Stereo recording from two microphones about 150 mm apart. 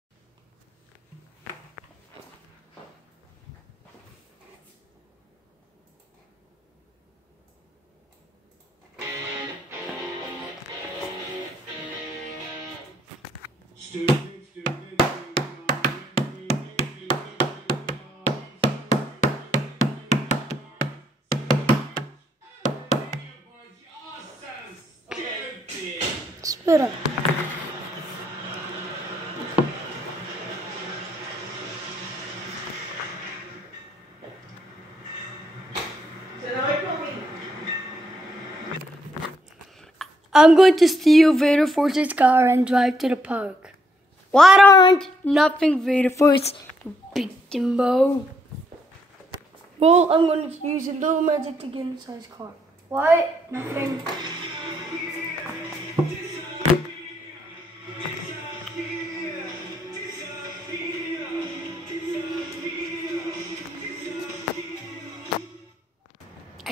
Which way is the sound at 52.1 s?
25° right (ahead or behind).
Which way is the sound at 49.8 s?
45° right (ahead or behind).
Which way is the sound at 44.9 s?
5° left (ahead or behind).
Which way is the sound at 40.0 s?
5° right (ahead or behind).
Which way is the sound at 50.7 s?
55° right (ahead or behind).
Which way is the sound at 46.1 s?
20° left (ahead or behind).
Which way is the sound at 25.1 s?
5° right (ahead or behind).